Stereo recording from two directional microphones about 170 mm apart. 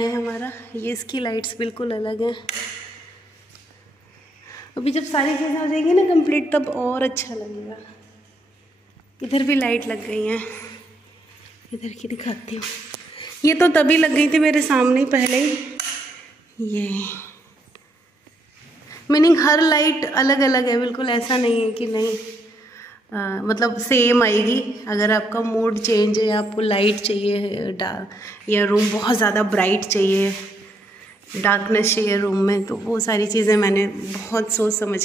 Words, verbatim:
हमारा ये इसकी लाइट्स बिल्कुल अलग हैं। अभी जब सारी चीज़ें हो जाएंगी ना कंप्लीट तब और अच्छा लगेगा। इधर भी लाइट लग गई हैं, इधर की दिखाती हूँ। ये तो तभी लग गई थी मेरे सामने ही पहले ही, ये मीनिंग हर लाइट अलग अलग है, बिल्कुल ऐसा नहीं है कि नहीं आ, मतलब सेम आएगी। अगर आपका मूड चेंज है, आपको लाइट चाहिए डार्क या रूम बहुत ज़्यादा ब्राइट चाहिए, डार्कनेस चाहिए रूम में, तो वो सारी चीज़ें मैंने बहुत सोच समझ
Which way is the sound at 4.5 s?
20° left (ahead or behind).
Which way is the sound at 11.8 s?
45° left (ahead or behind).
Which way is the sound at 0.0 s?
15° left (ahead or behind).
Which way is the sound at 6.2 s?
10° left (ahead or behind).